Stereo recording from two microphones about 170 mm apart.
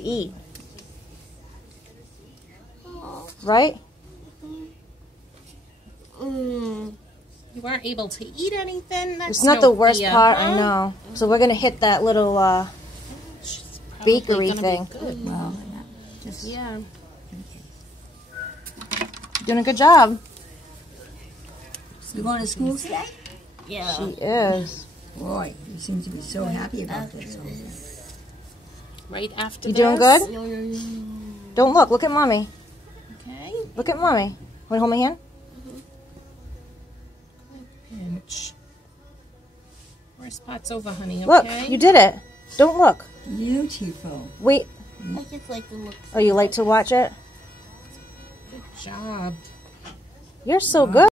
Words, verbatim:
eat. Right? Mm. You weren't able to eat anything? That's it's not no the worst fear, part, huh? I know. So we're going to hit that little uh, bakery thing. Well, just, yeah. Doing a good job. You going to school today? Yeah. She is. Boy, you seem to be so happy about this. Right after you this. You doing good? Don't look. Look at Mommy. Okay. Look at Mommy. Want to hold my hand? Mm-hmm. Pinch. Four spots over, honey, okay? Look, you did it. Don't look. Beautiful. Wait. I just like to look. Oh, you like to watch it? Good job. You're so good.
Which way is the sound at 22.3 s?
25° left (ahead or behind).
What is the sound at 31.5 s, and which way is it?
Speech, 20° left (ahead or behind).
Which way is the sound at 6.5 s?
5° left (ahead or behind).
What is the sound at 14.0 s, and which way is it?
A woman's voice, 20° left (ahead or behind).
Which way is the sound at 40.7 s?
30° left (ahead or behind).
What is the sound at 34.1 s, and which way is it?
A woman's voice, 20° left (ahead or behind).